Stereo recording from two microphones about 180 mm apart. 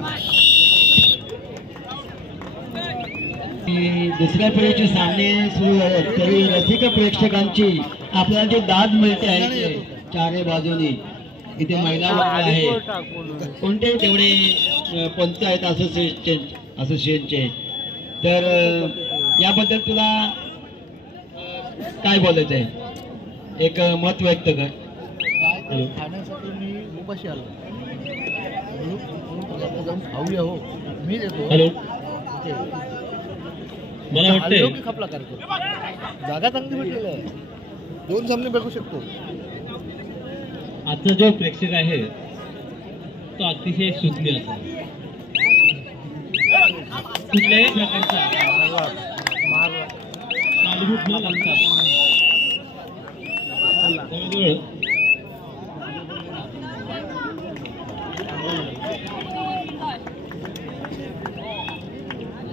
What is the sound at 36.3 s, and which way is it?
Speech, 30° right (ahead or behind).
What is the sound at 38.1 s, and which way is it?
A man's voice, 45° right (ahead or behind).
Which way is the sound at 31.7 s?
50° right (ahead or behind).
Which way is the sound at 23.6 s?
30° left (ahead or behind).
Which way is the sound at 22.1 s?
30° left (ahead or behind).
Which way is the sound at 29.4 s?
25° right (ahead or behind).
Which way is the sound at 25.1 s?
65° right (ahead or behind).